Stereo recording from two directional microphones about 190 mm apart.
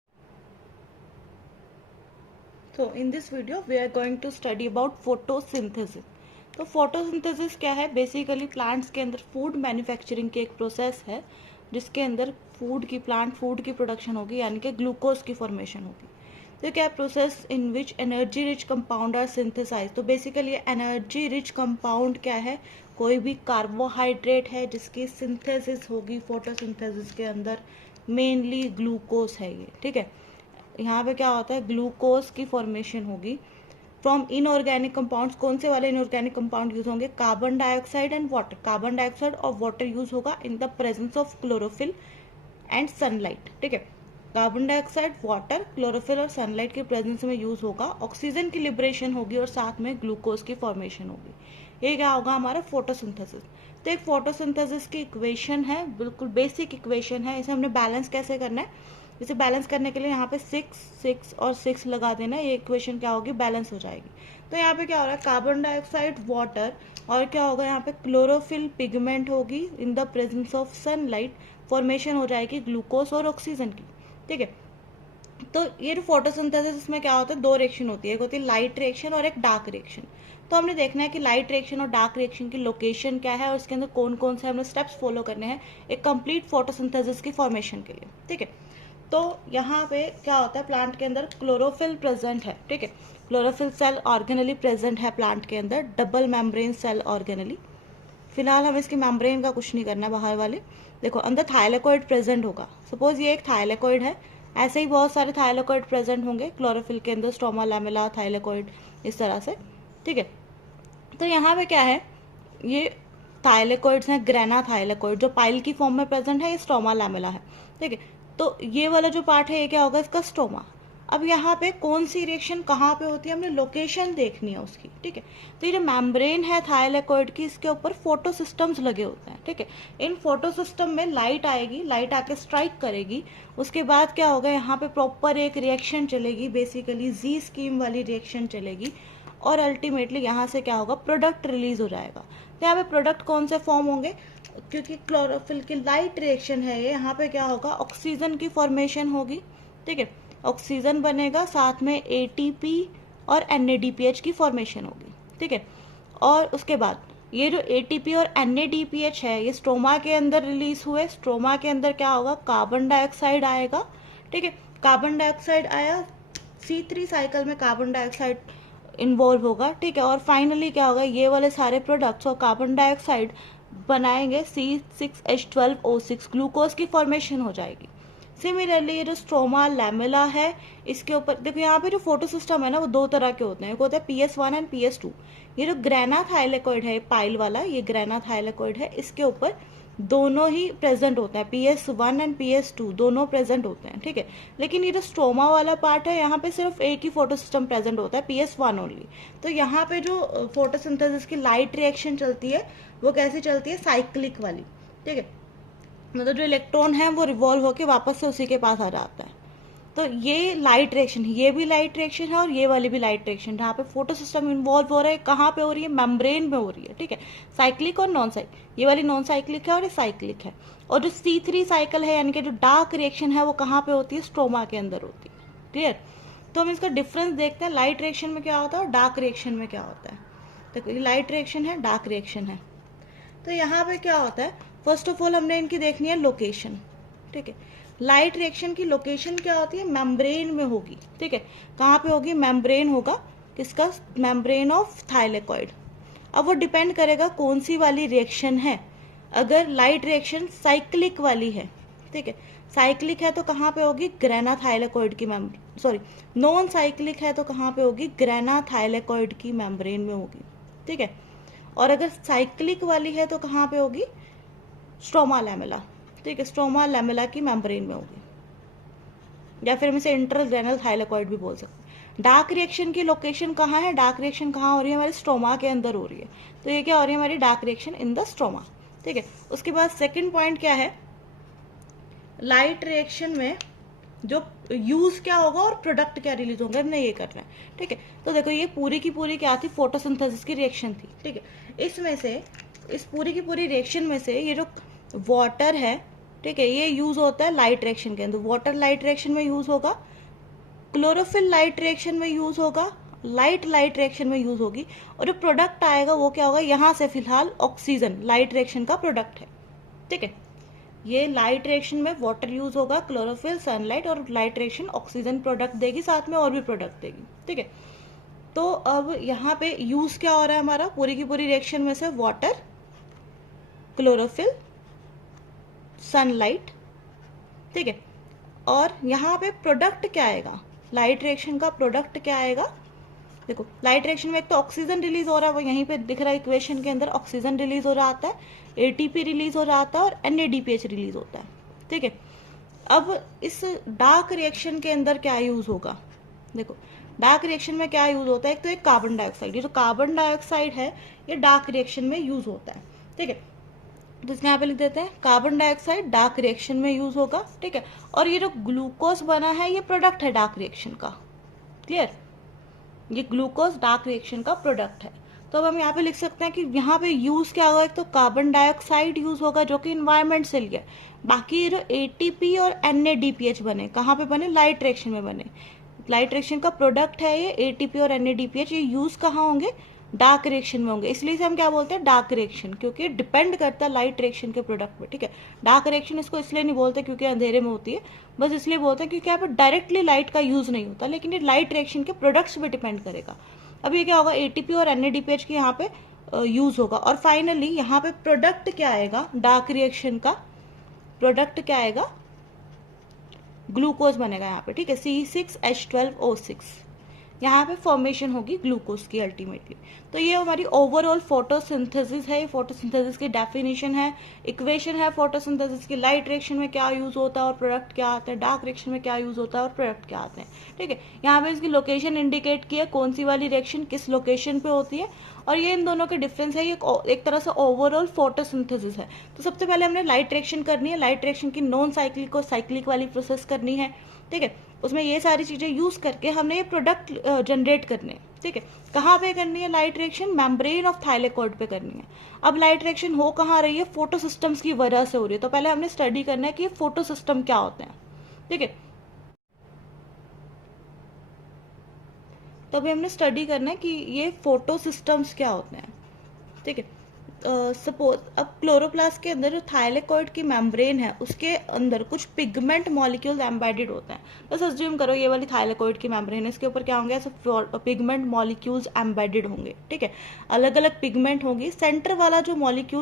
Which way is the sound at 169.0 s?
30° left (ahead or behind).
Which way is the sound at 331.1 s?
40° left (ahead or behind).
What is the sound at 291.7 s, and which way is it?
A woman's voice, 50° left (ahead or behind).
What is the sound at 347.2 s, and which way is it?
Speech, 35° left (ahead or behind).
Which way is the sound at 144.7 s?
50° left (ahead or behind).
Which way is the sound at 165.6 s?
50° left (ahead or behind).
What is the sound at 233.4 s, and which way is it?
A woman's voice, 50° left (ahead or behind).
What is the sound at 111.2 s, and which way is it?
Speech, 35° left (ahead or behind).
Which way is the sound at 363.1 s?
30° left (ahead or behind).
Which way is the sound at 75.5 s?
40° left (ahead or behind).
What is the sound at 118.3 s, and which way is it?
A woman's voice, 35° left (ahead or behind).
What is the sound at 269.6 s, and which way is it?
A woman's voice, 35° left (ahead or behind).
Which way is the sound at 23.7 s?
30° left (ahead or behind).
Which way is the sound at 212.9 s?
35° left (ahead or behind).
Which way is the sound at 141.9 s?
30° left (ahead or behind).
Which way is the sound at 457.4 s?
45° left (ahead or behind).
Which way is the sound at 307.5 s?
35° left (ahead or behind).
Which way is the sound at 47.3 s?
40° left (ahead or behind).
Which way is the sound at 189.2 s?
35° left (ahead or behind).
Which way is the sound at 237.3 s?
45° left (ahead or behind).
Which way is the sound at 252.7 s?
40° left (ahead or behind).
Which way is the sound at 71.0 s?
40° left (ahead or behind).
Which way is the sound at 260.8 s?
35° left (ahead or behind).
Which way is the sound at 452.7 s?
40° left (ahead or behind).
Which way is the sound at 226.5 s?
35° left (ahead or behind).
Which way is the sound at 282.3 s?
45° left (ahead or behind).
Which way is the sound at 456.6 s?
45° left (ahead or behind).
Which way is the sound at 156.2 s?
35° left (ahead or behind).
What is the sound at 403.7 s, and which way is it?
Speech, 35° left (ahead or behind).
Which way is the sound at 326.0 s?
40° left (ahead or behind).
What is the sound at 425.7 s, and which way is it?
A woman's voice, 30° left (ahead or behind).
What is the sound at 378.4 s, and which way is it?
A woman's voice, 35° left (ahead or behind).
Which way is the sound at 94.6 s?
35° left (ahead or behind).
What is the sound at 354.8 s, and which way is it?
A woman's voice, 35° left (ahead or behind).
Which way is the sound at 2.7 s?
45° left (ahead or behind).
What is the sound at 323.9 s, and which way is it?
A woman's voice, 40° left (ahead or behind).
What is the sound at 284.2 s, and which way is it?
A woman's voice, 50° left (ahead or behind).